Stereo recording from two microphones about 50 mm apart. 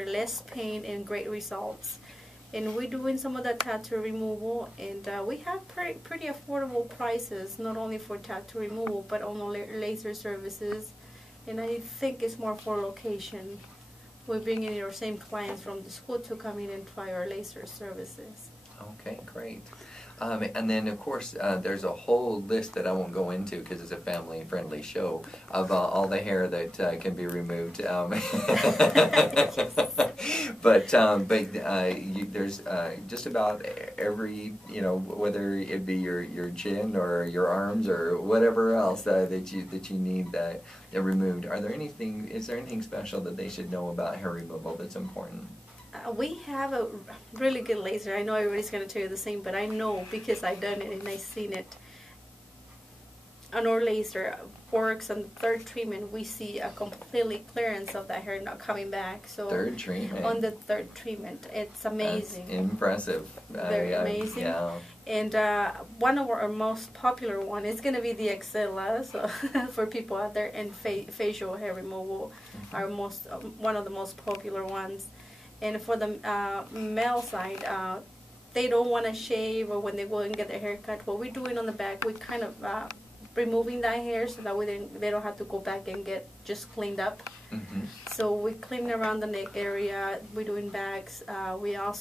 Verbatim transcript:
less pain and great results. And we're doing some of the tattoo removal, and uh, we have pretty, pretty affordable prices, not only for tattoo removal but on laser services, and I think it's more for location. We're bringing our same clients from the school to come in and try our laser services. Okay, great. Um, and then, of course, uh, there's a whole list that I won't go into because it's a family-friendly show of uh, all the hair that uh, can be removed. Um, but um, but uh, you, there's uh, just about every, you know, whether it be your your chin or your arms or whatever else uh, that you that you need that uh, removed. Are there anything? Is there anything special that they should know about hair removal that's important? Uh, we have a really good laser. I know everybody's going to tell you the same, but I know because I've done it and I've seen it. On our laser works on the third treatment, we see a completely clearance of that hair not coming back. So third treatment. On the third treatment, it's amazing. That's impressive. Very uh, amazing. Yeah. And uh, one of our, our most popular one is going to be the Axilla. So for people out there, and fa facial hair removal mm-hmm. are most uh, one of the most popular ones. And for the uh, male side, uh, they don't want to shave, or when they go and get their hair cut, what we're doing on the back, we're kind of uh, removing that hair so that way they, they don't have to go back and get just cleaned up. Mm-hmm. So we clean around the neck area, we're doing backs. Uh, we also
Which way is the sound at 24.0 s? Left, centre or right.
Centre.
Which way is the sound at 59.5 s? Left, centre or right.
Centre.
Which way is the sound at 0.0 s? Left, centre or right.
Centre.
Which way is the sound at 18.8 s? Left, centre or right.
Centre.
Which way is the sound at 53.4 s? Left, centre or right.
Centre.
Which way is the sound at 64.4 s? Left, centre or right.
Centre.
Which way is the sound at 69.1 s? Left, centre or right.
Centre.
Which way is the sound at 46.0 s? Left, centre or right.
Centre.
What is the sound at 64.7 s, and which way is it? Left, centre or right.
Speech, centre.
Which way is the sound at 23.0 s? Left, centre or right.
Centre.